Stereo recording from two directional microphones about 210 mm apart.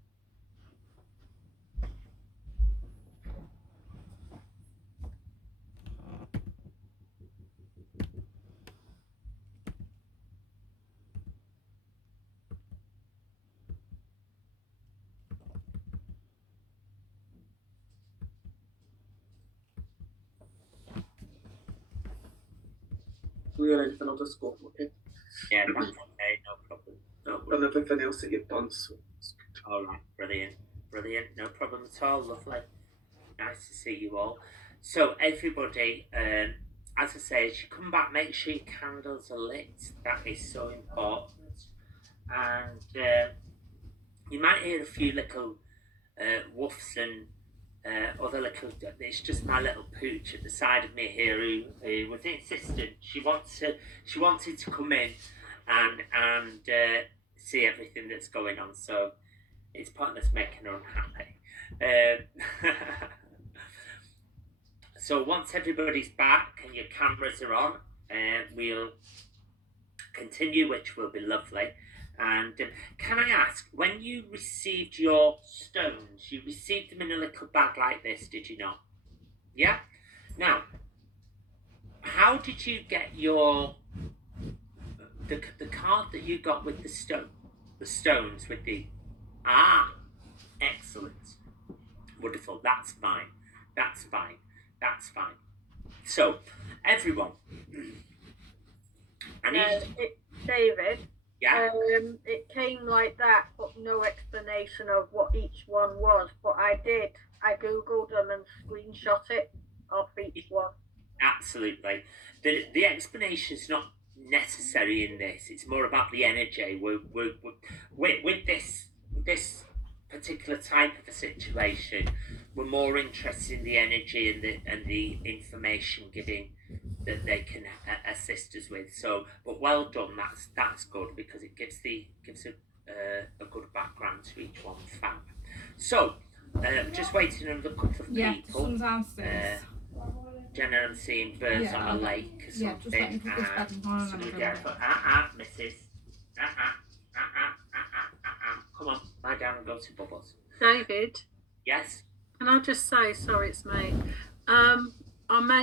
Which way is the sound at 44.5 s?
45° right (ahead or behind).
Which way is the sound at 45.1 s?
45° right (ahead or behind).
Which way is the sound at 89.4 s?
40° right (ahead or behind).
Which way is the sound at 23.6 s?
40° right (ahead or behind).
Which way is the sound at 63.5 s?
45° right (ahead or behind).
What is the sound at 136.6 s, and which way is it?
Speech, 45° right (ahead or behind).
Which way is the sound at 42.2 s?
45° right (ahead or behind).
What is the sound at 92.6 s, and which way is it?
Speech, 45° right (ahead or behind).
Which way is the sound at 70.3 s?
45° right (ahead or behind).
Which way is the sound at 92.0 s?
45° right (ahead or behind).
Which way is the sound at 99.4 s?
40° right (ahead or behind).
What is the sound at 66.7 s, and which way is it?
Speech, 45° right (ahead or behind).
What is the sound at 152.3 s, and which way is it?
Speech, 45° right (ahead or behind).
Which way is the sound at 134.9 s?
45° right (ahead or behind).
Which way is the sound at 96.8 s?
45° right (ahead or behind).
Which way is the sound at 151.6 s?
45° right (ahead or behind).